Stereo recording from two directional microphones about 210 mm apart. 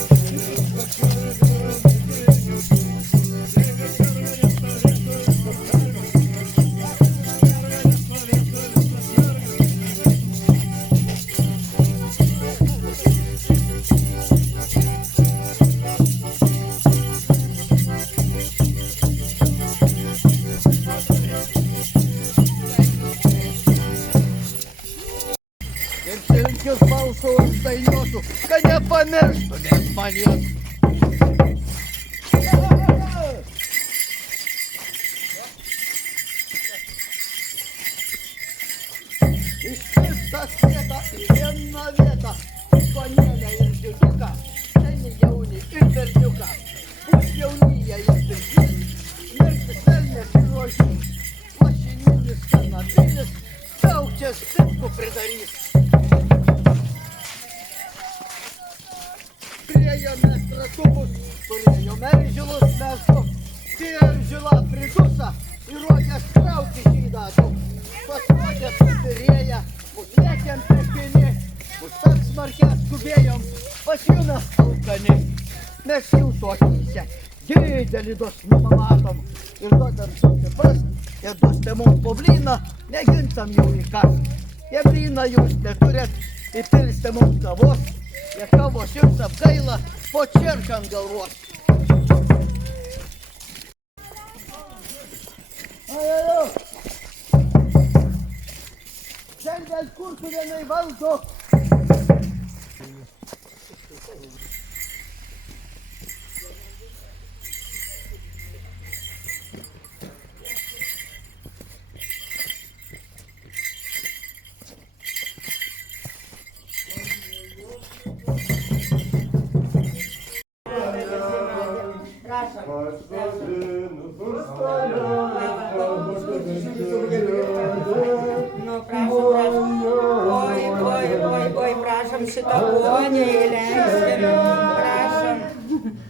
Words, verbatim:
Спалсовым стайносу, коня помер, что не понес. И спирта света, и венна вета, коня янчука, сені яуні інтердюка, пусть яуні я інтердюка, мерки сельне пірожі, ваші ніні станабілес, ставче степку придаріс. Прия местра тубус, прия мержилус место, тержила придуса, и родя стравки жидаду. Посмотрят путерея, муслекем пекине, мустак смаркят кубеем, посюна сталкане. Меси утокися, дідели до сномаматом, и родом соте паст, я достемон повлина, не гинтам юрикас. Я брина юст не турят, и пирстемон кавос, яка восюнца вгайла по черкам galvos. Ай-ай-ай! Šiandien kurkuvienai valdo. Ну, прошу, ой, ой, ой, ой, прошу, что-то поняли, прошу.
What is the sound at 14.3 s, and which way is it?
Music, 25° right (ahead or behind).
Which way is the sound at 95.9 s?
35° right (ahead or behind).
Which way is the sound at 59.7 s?
55° right (ahead or behind).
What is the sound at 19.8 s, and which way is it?
Music, 5° right (ahead or behind).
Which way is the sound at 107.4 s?
15° right (ahead or behind).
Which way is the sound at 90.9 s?
Centre (ahead or behind).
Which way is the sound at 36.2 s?
40° right (ahead or behind).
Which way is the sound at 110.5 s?
10° right (ahead or behind).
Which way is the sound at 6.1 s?
15° right (ahead or behind).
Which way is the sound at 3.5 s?
50° right (ahead or behind).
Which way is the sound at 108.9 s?
10° right (ahead or behind).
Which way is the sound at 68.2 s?
5° left (ahead or behind).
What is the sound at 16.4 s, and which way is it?
Music, 5° left (ahead or behind).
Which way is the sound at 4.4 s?
30° right (ahead or behind).